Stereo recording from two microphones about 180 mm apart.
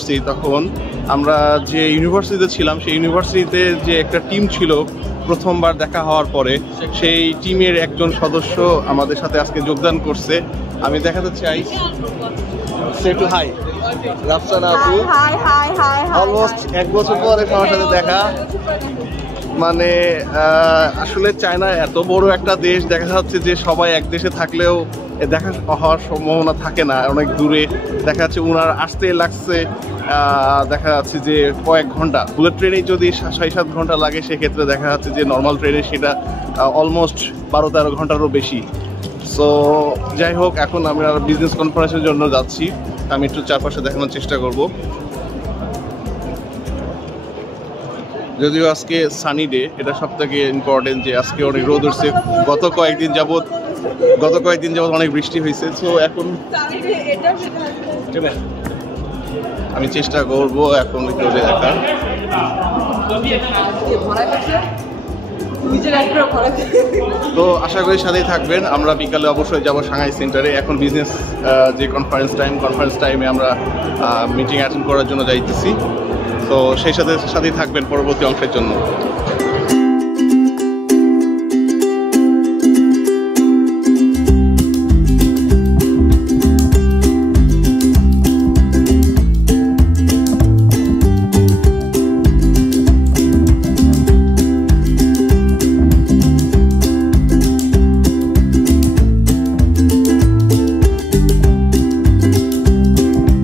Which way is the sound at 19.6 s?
10° left (ahead or behind).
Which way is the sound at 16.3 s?
15° right (ahead or behind).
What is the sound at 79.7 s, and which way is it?
Music, centre (ahead or behind).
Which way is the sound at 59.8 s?
5° left (ahead or behind).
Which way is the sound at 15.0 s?
20° left (ahead or behind).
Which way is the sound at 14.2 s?
20° right (ahead or behind).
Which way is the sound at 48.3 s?
5° right (ahead or behind).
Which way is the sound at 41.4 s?
5° left (ahead or behind).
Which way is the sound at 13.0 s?
10° right (ahead or behind).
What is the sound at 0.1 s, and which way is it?
Speech, 10° left (ahead or behind).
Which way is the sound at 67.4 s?
5° left (ahead or behind).